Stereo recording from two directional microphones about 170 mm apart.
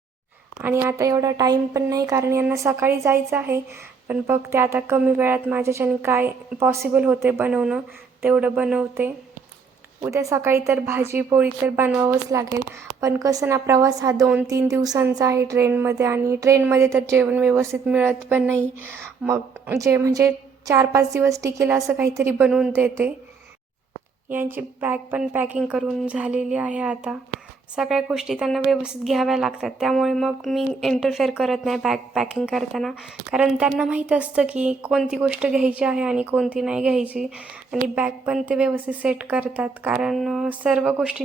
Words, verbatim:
आणि आता एवढा टाईम पण नाही, कारण यांना सकाळी जायचं आहे. पण बघते आता कमी वेळात माझ्याच्याने काय पॉसिबल होते बनवणं तेवढं बनवते. उद्या सकाळी तर भाजी पोळी तर बनवावंच लागेल. पण कसं ना, प्रवास हा दोन तीन दिवसांचा आहे ट्रेनमध्ये, आणि ट्रेनमध्ये तर जेवण व्यवस्थित मिळत पण नाही. मग जे म्हणजे चार पाच दिवस टिकेल असं काहीतरी बनवून देते. यांची बॅग पण पॅकिंग करून झालेली आहे. आता सगळ्या गोष्टी त्यांना व्यवस्थित घ्याव्या लागतात, त्यामुळे मग मी इंटरफेअर करत नाही बॅग पॅकिंग करताना, कारण त्यांना माहीत असतं की कोणती गोष्ट घ्यायची आहे आणि कोणती नाही घ्यायची. आणि बॅग पण ते व्यवस्थित सेट करतात, कारण सर्व गोष्टी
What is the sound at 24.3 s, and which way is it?
A woman's voice, 10° right (ahead or behind).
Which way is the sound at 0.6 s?
15° right (ahead or behind).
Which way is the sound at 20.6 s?
20° right (ahead or behind).